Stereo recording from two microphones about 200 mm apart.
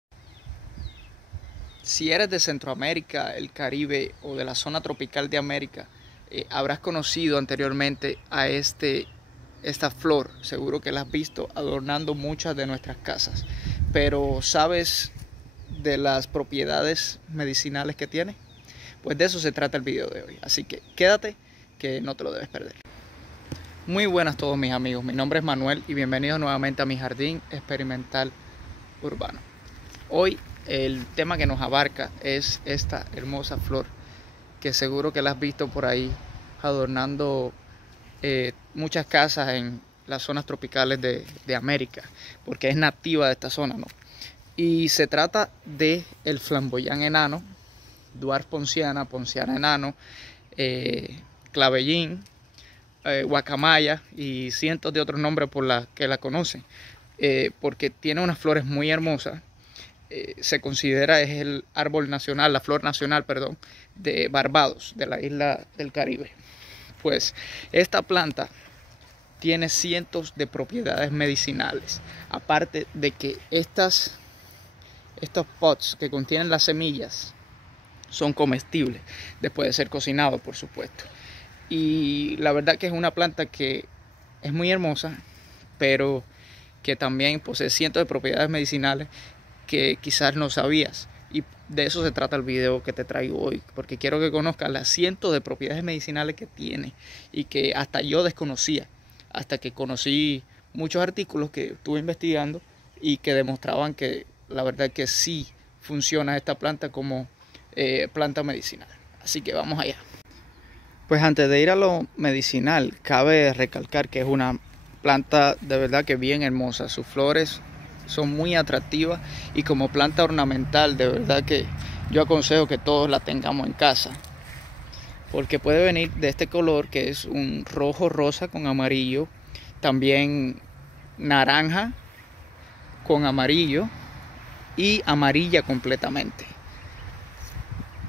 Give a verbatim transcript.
Si eres de Centroamérica, el Caribe o de la zona tropical de América, eh, habrás conocido anteriormente a este, esta flor. Seguro que la has visto adornando muchas de nuestras casas. Pero ¿sabes de las propiedades medicinales que tiene? Pues de eso se trata el video de hoy. Así que quédate, que no te lo debes perder. Muy buenas a todos mis amigos. Mi nombre es Manuel y bienvenidos nuevamente a mi jardín experimental urbano. Hoy el tema que nos abarca es esta hermosa flor que seguro que la has visto por ahí adornando eh, muchas casas en las zonas tropicales de, de América, porque es nativa de esta zona, ¿no? Y se trata de el flamboyán enano, dwarf ponciana, ponciana enano, eh, clavellín, eh, guacamaya y cientos de otros nombres por la que la conocen, eh, porque tiene unas flores muy hermosas. Eh, se considera es el árbol nacional, la flor nacional, perdón, de Barbados, de la isla del Caribe. Pues esta planta tiene cientos de propiedades medicinales, aparte de que estas, estos pots que contienen las semillas son comestibles, después de ser cocinados, por supuesto. Y la verdad que es una planta que es muy hermosa, pero que también posee cientos de propiedades medicinales que quizás no sabías, y de eso se trata el video que te traigo hoy, porque quiero que conozcas las cientos de propiedades medicinales que tiene y que hasta yo desconocía, hasta que conocí muchos artículos que estuve investigando y que demostraban que la verdad que sí funciona esta planta como eh, planta medicinal. Así que vamos allá. Pues antes de ir a lo medicinal, cabe recalcar que es una planta de verdad que bien hermosa. Sus flores son muy atractivas y como planta ornamental de verdad que yo aconsejo que todos la tengamos en casa, porque puede venir de este color que es un rojo rosa con amarillo, también naranja con amarillo y amarilla completamente.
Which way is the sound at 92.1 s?
Centre (ahead or behind).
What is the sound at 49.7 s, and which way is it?
Speech, 5° left (ahead or behind).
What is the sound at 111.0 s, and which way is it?
Speech, 5° left (ahead or behind).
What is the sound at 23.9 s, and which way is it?
Speech, centre (ahead or behind).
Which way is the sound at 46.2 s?
20° right (ahead or behind).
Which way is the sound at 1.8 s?
5° right (ahead or behind).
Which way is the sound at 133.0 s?
5° left (ahead or behind).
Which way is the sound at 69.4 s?
10° right (ahead or behind).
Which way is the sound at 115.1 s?
Centre (ahead or behind).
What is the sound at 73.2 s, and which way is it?
Speech, 20° right (ahead or behind).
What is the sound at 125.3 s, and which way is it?
Speech, 5° left (ahead or behind).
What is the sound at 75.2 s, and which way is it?
Speech, 25° right (ahead or behind).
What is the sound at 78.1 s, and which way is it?
Speech, centre (ahead or behind).